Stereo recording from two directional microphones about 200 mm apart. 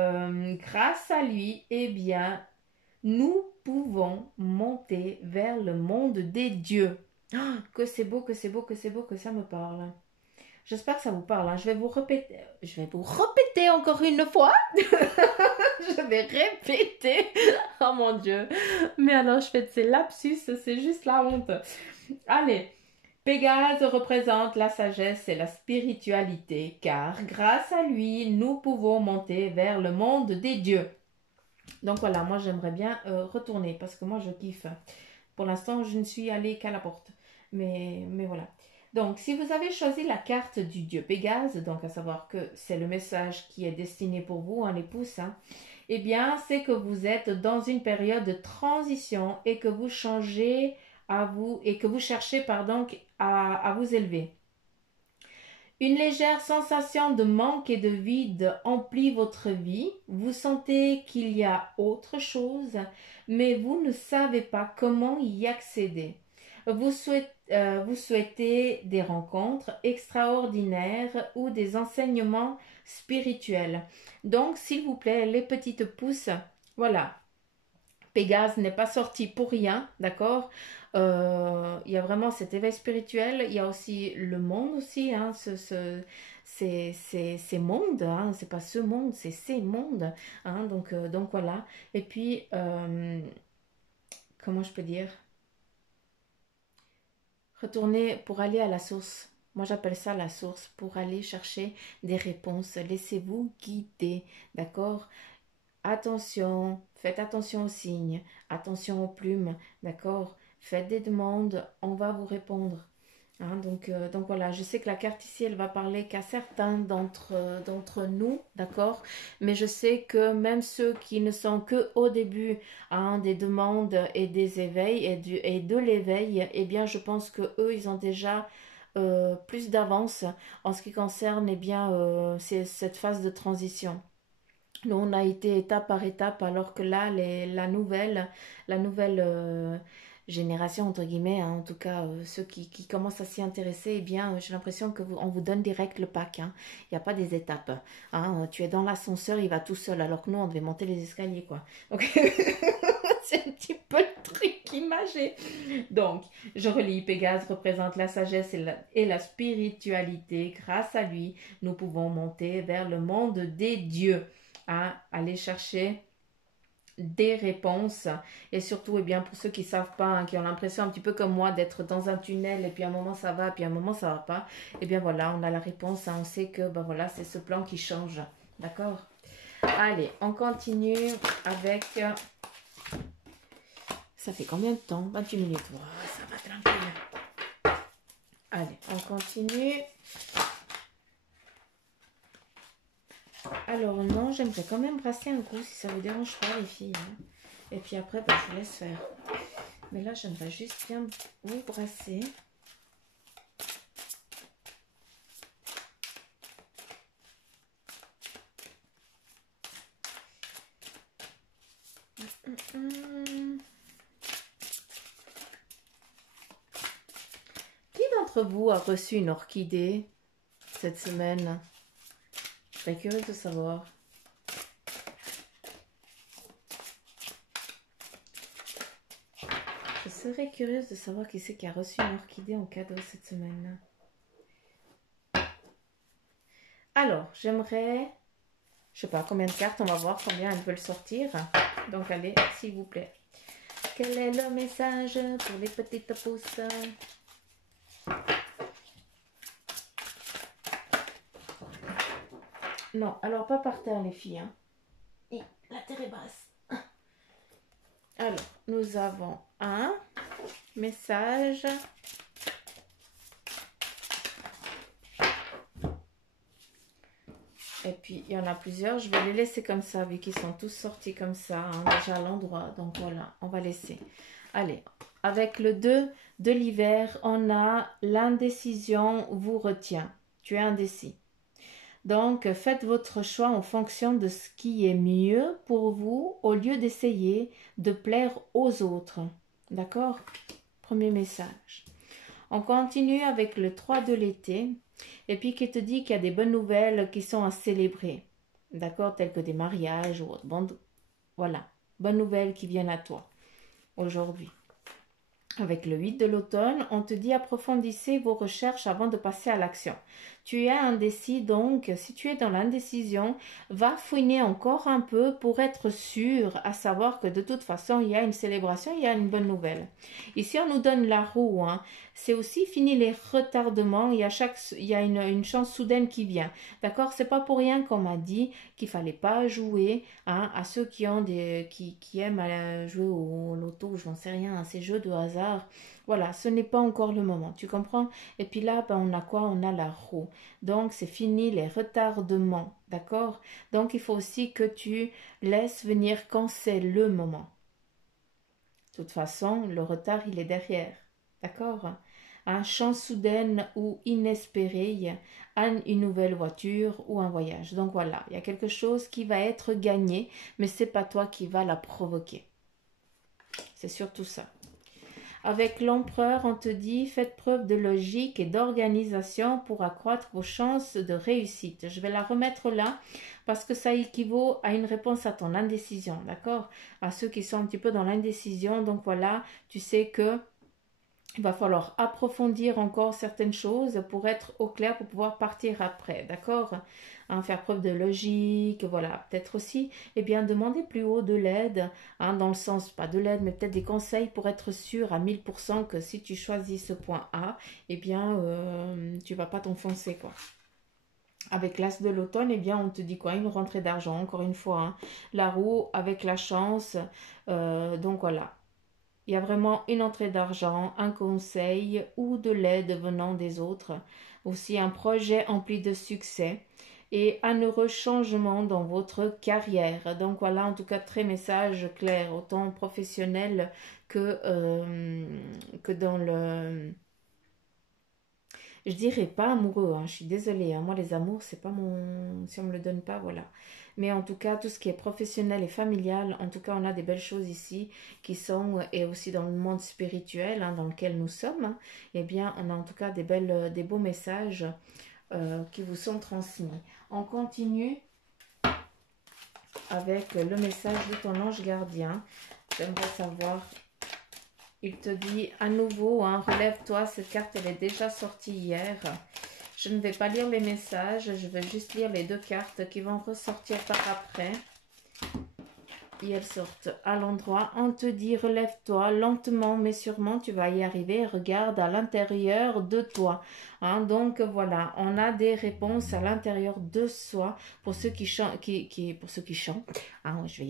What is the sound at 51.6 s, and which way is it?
Speech, 40° right (ahead or behind).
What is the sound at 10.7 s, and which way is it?
Speech, 40° right (ahead or behind).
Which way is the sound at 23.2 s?
40° right (ahead or behind).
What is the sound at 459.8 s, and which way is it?
Speech, 45° right (ahead or behind).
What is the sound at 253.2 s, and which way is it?
Speech, 15° right (ahead or behind).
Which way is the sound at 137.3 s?
40° right (ahead or behind).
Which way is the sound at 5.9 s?
40° right (ahead or behind).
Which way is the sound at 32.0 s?
40° right (ahead or behind).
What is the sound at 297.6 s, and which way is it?
Speech, 35° right (ahead or behind).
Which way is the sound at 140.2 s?
45° right (ahead or behind).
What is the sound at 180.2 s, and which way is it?
Speech, 55° right (ahead or behind).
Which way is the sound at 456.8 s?
45° right (ahead or behind).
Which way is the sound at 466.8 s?
40° right (ahead or behind).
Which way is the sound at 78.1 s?
40° right (ahead or behind).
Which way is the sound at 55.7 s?
40° right (ahead or behind).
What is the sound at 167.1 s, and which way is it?
Speech, 45° right (ahead or behind).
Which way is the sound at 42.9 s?
40° right (ahead or behind).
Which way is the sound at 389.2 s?
40° right (ahead or behind).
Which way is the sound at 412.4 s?
35° right (ahead or behind).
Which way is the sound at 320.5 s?
40° right (ahead or behind).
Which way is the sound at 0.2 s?
40° right (ahead or behind).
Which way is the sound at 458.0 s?
45° right (ahead or behind).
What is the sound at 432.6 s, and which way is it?
Speech, 40° right (ahead or behind).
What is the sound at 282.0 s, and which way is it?
Speech, 35° right (ahead or behind).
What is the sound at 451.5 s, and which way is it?
Speech, 45° right (ahead or behind).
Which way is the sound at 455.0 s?
45° right (ahead or behind).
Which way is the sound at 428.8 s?
35° right (ahead or behind).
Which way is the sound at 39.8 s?
40° right (ahead or behind).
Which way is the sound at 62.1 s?
40° right (ahead or behind).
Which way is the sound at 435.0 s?
40° right (ahead or behind).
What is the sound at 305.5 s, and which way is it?
Speech, 35° right (ahead or behind).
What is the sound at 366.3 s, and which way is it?
Speech, 35° right (ahead or behind).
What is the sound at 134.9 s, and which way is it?
Speech, 40° right (ahead or behind).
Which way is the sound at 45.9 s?
40° right (ahead or behind).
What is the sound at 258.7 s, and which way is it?
Speech, 50° right (ahead or behind).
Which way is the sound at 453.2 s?
45° right (ahead or behind).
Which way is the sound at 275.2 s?
45° right (ahead or behind).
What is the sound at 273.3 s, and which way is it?
Speech, 40° right (ahead or behind).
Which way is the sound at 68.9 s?
40° right (ahead or behind).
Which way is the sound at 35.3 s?
40° right (ahead or behind).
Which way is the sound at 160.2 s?
40° right (ahead or behind).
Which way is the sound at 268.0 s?
45° right (ahead or behind).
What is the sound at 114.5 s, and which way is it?
Speech, 40° right (ahead or behind).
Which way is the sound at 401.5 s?
35° right (ahead or behind).